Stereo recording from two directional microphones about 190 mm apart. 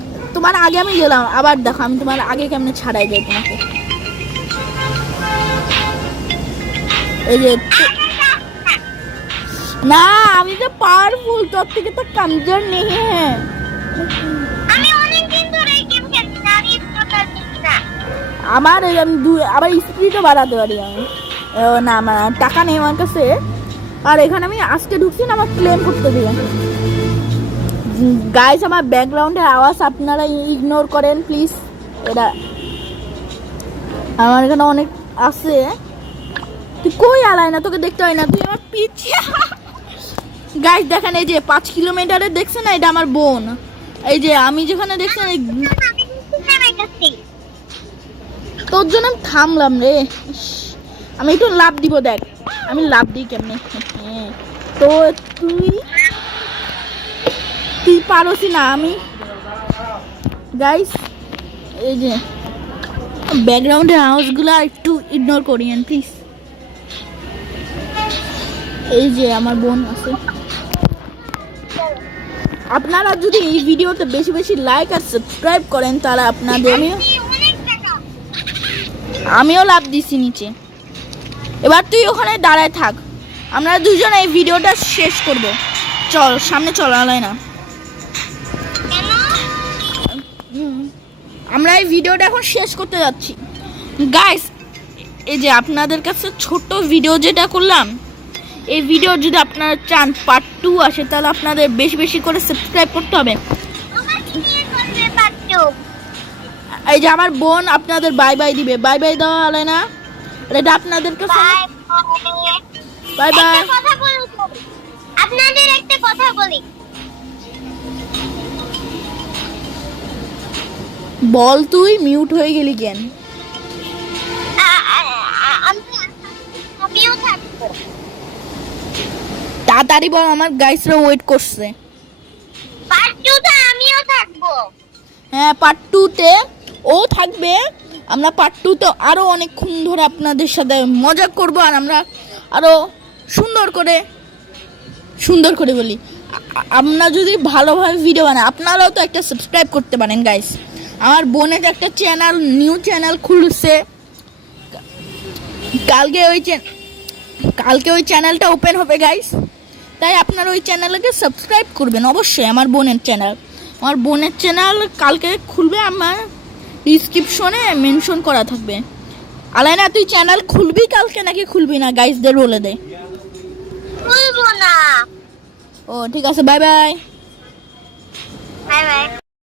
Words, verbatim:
তোমার আগে আমি গেলাম, আবার দেখো আমি তোমার আগে কেমনে ছাড়াই যাই তোমাকে। এই যে না আমি তো পাওয়ারফুল, তোর থেকে তো কমজোর নেই। হ্যাঁ আমি অনেক দিন ধরে এই গেম খেলছি না, আমি টোটাল খেলছি না। আমার আমি আবার স্পিডও বাড়াতে পারি আমি। না আমার টাকা নেই আমার কাছে। আর এখানে আমি আজকে ঢুকছি না, আমার ক্লেম করতে দিবেন। গাইস আমার ব্যাকগ্রাউন্ডের আওয়াজ আপনারা ইগনোর করেন প্লিজ। এটা আমার এখানে অনেক আছে। তুই কই আলায় না, তোকে দেখতে হয় না, তুই আমার পিছে। গাইস দেখেন এই যে পাঁচ কিলোমিটারে দেখছেন না, এটা আমার বোন। এই যে আমি যেখানে দেখছেন তোর জন্য আমি থামলাম রে। আমি একটু লাভ দিব, দেখ আমি লাভ দিই কেমনে। তো তুই তুই পারোসি না আমি। গাইস এই যে ব্যাকগ্রাউন্ডের আওয়াজগুলো একটু ইগনোর করিয়েন প্লিজ। এই যে আমার বোন আছে। আপনারা যদি এই ভিডিওতে বেশি বেশি লাইক আর সাবস্ক্রাইব করেন তাহলে আপনাদের আমিও লাভ দিছি নিচে। এবার তুই ওখানে দাঁড়ায় থাক, আমরা দুজন এই ভিডিওটা শেষ করব। চল সামনে চল, আলাই না। আমরা এই ভিডিওটা এখন শেষ করতে যাচ্ছি। গাইস এই যে আপনাদের কাছে ছোট ভিডিও যেটা করলাম, এই ভিডিও যদি আপনারা চান পার্ট টু আসে তাহলে আপনাদের বেশি বেশি করে সাবস্ক্রাইব করতে হবে। এই যে আমার বোন আপনাদের বাই বাই দিবে। বাই বাই দাও আলাইনা। এটা আপনাদের কাছে বাই বাই। আপনাদের একটা কথা বলি। বল, তুই মিউট হয়ে গেলি কেন? আমিও থাকবো। তাড়াতাড়ি বল, আমার গাইসরা ওয়েট করছে। পার্ট টু তে আমিও থাকবো। হ্যাঁ পার্ট টু তে ও থাকবে। আমরা পার্ট টু তে আরো অনেকক্ষণ ধরে আপনাদের সাথে মজা করব, আর আমরা আরো সুন্দর করে সুন্দর করে বলি। আমরা যদি ভালোভাবে ভিডিও বানাই, আপনারাও তো একটা সাবস্ক্রাইব করতে পারেন গাইস। আমার বোনের একটা চ্যানেল, নিউ চ্যানেল খুলছে কালকে। ওই কালকে ওই চ্যানেলটা ওপেন হবে গাইস, তাই আপনারা ওই চ্যানেলকে সাবস্ক্রাইব করবেন অবশ্যই। আমার বোনের চ্যানেল আমার বোনের চ্যানেল কালকে খুলবে, আমার ডিসক্রিপশনে মেনশন করা থাকবে। আলাইনা তুই চ্যানেল খুলবি কালকে নাকি খুলবি না? গাইসদের বলে দে। খুলবো না। ও ঠিক আছে, বাই বাই। Bye bye.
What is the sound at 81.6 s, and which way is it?
A woman's voice, centre (ahead or behind).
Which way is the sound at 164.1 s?
5° right (ahead or behind).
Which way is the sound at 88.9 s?
30° right (ahead or behind).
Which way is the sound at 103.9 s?
55° right (ahead or behind).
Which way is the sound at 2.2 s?
5° left (ahead or behind).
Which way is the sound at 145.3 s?
40° right (ahead or behind).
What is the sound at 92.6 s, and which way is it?
A woman's voice, 15° right (ahead or behind).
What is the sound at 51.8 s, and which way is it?
A woman's voice, centre (ahead or behind).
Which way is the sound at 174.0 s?
60° right (ahead or behind).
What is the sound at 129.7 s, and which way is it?
A woman's voice, 40° right (ahead or behind).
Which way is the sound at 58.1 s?
10° right (ahead or behind).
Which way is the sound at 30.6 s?
10° left (ahead or behind).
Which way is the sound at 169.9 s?
25° right (ahead or behind).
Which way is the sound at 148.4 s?
20° right (ahead or behind).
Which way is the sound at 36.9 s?
10° left (ahead or behind).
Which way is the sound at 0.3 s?
15° left (ahead or behind).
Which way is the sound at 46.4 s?
60° right (ahead or behind).